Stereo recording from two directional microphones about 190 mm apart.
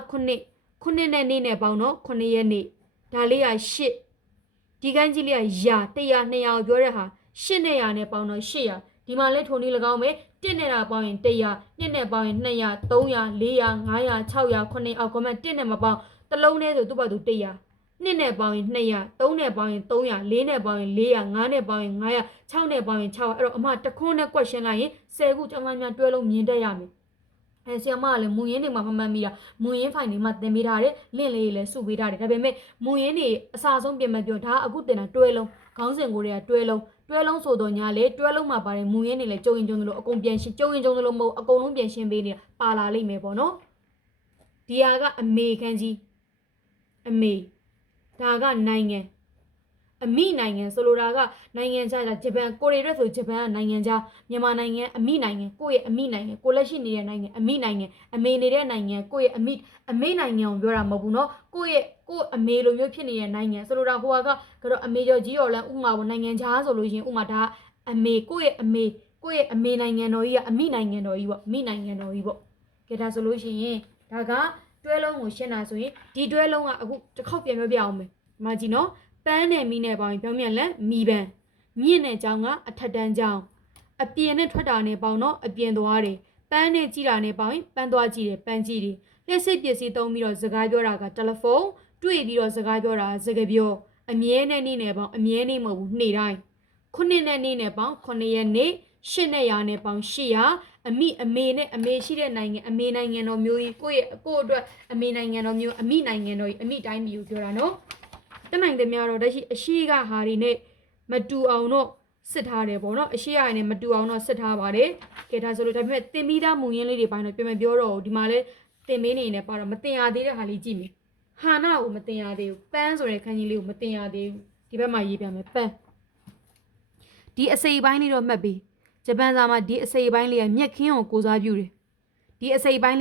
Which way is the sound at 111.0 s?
40° right (ahead or behind).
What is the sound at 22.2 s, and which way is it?
A woman's voice, 35° right (ahead or behind).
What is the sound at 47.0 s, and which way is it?
A woman's voice, 35° right (ahead or behind).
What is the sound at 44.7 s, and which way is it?
A woman's voice, 40° right (ahead or behind).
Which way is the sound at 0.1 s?
45° right (ahead or behind).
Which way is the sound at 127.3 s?
55° right (ahead or behind).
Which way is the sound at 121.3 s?
45° right (ahead or behind).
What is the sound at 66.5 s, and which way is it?
A woman's voice, 25° right (ahead or behind).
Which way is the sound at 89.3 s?
40° right (ahead or behind).